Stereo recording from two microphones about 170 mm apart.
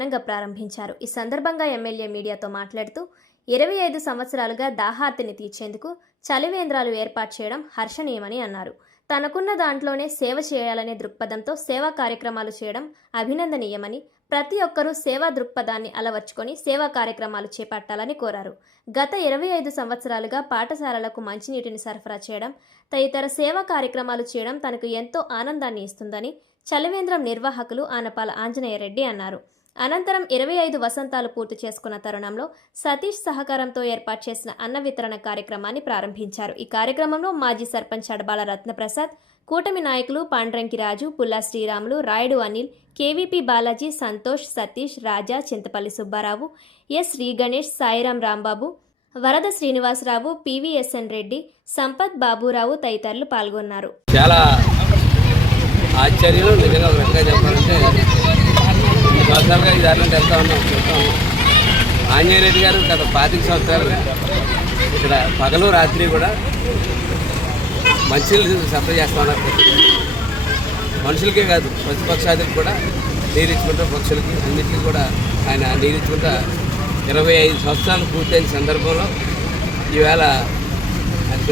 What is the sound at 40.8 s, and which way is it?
A woman's voice, 30° left (ahead or behind).